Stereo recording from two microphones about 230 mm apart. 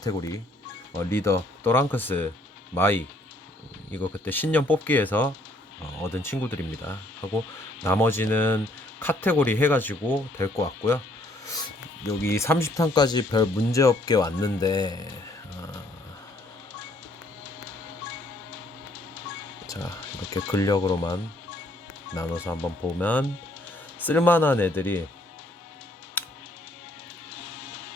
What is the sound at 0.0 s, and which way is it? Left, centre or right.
Speech, centre.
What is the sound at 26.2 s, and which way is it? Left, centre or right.
Music, centre.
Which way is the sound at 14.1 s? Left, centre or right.
Centre.